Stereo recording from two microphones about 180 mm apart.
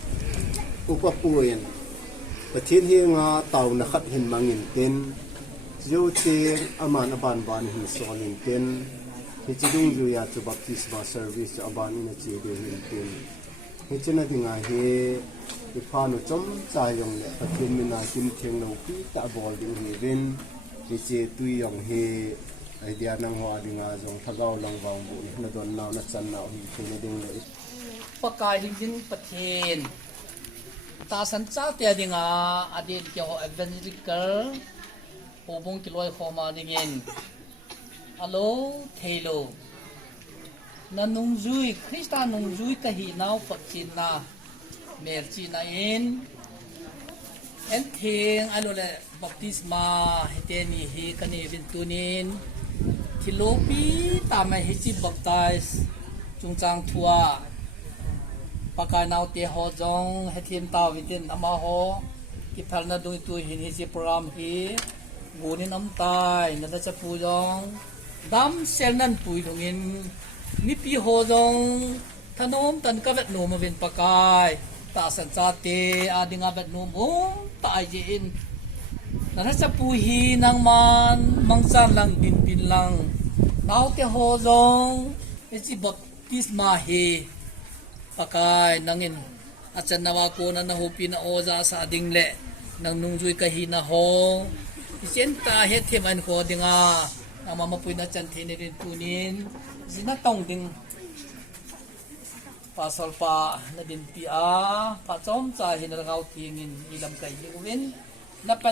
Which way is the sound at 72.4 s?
90° left.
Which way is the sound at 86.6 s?
75° left (ahead or behind).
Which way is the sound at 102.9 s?
15° left (ahead or behind).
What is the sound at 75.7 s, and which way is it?
Speech, 75° left (ahead or behind).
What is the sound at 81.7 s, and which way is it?
A woman's voice, 70° left (ahead or behind).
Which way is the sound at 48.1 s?
65° left (ahead or behind).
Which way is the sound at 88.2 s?
80° left.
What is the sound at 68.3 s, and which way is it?
A woman's voice, 60° left (ahead or behind).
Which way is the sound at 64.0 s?
35° left (ahead or behind).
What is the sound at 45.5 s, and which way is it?
Speech, 60° left (ahead or behind).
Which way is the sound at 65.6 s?
40° left (ahead or behind).